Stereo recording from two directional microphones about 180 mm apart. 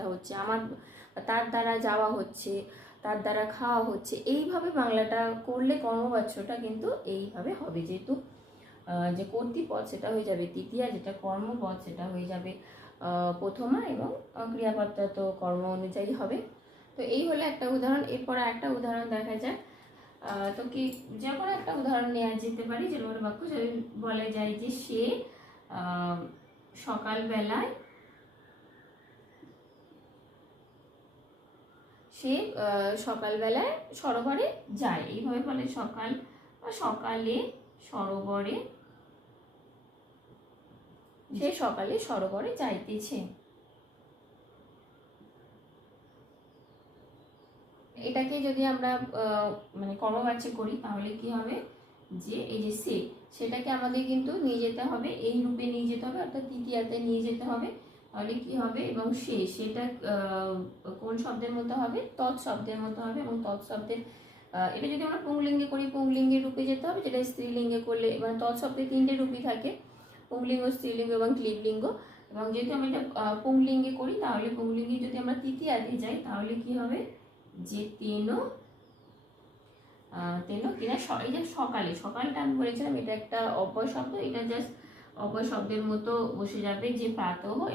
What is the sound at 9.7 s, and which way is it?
A woman's voice, 15° right (ahead or behind).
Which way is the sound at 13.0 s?
15° right (ahead or behind).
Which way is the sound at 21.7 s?
25° right (ahead or behind).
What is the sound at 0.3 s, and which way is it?
A woman's voice, 20° right (ahead or behind).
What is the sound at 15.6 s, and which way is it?
A woman's voice, 15° right (ahead or behind).